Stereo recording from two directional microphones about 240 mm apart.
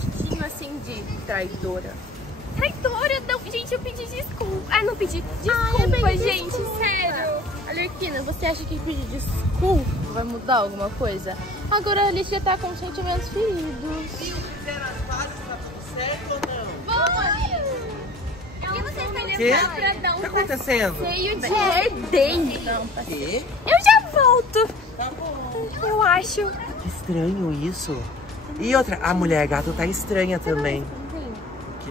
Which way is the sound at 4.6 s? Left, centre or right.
Centre.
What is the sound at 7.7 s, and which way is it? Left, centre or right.
Speech, right.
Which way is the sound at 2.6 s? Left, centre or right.
Centre.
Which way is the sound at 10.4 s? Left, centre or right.
Centre.